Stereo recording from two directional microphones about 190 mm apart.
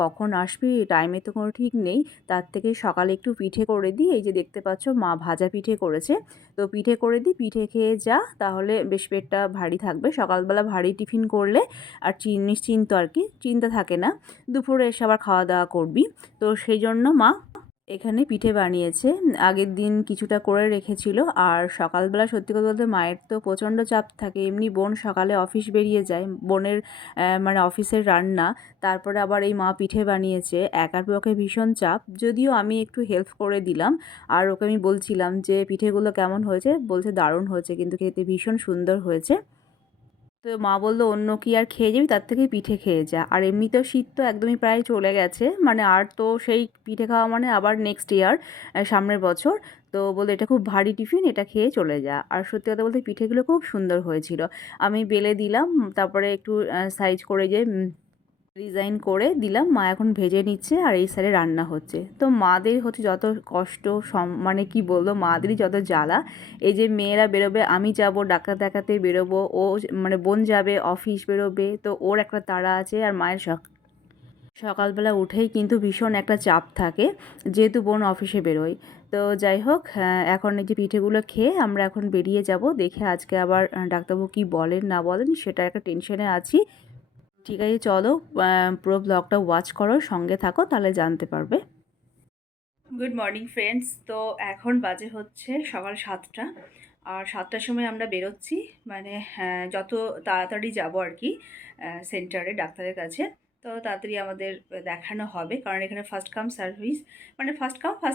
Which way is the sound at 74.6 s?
25° left (ahead or behind).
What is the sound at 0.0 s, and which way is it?
A woman's voice, 20° left (ahead or behind).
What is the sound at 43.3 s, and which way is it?
Speech, 20° left (ahead or behind).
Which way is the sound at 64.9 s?
20° left (ahead or behind).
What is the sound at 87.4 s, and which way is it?
Speech, 25° left (ahead or behind).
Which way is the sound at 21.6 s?
25° left (ahead or behind).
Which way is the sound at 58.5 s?
25° left (ahead or behind).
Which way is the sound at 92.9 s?
10° right (ahead or behind).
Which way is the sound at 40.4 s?
25° left (ahead or behind).